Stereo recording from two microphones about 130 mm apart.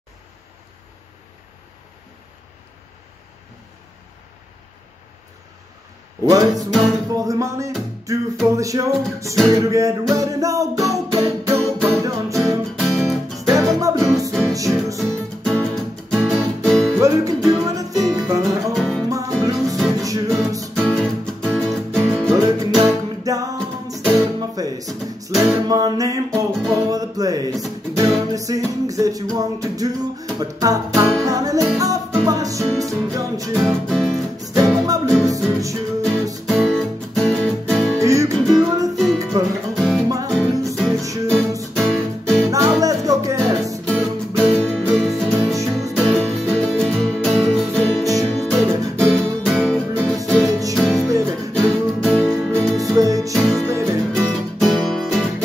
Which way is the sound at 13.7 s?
25° right (ahead or behind).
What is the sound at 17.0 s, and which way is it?
Music, 25° right (ahead or behind).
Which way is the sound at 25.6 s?
30° right (ahead or behind).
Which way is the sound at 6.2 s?
30° right (ahead or behind).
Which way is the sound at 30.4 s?
30° right (ahead or behind).